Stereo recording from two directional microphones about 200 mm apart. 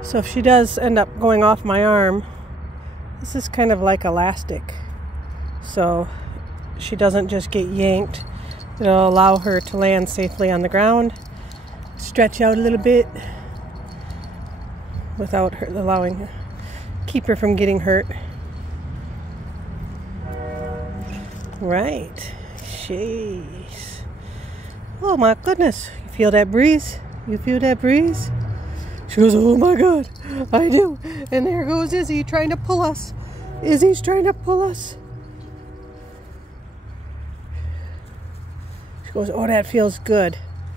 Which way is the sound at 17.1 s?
30° right (ahead or behind).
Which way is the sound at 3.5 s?
25° right (ahead or behind).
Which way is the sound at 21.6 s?
30° right (ahead or behind).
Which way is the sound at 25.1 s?
30° right (ahead or behind).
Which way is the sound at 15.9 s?
45° right (ahead or behind).